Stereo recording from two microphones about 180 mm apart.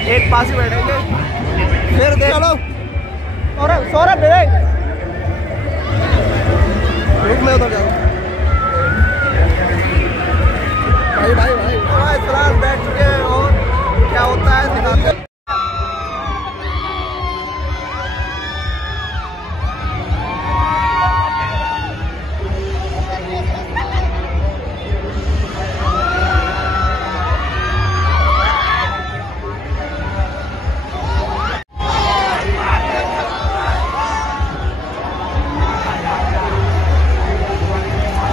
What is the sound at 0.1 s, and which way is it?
Speech, 10° left (ahead or behind).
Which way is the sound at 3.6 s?
5° left (ahead or behind).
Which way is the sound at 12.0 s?
20° left (ahead or behind).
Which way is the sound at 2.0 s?
35° left (ahead or behind).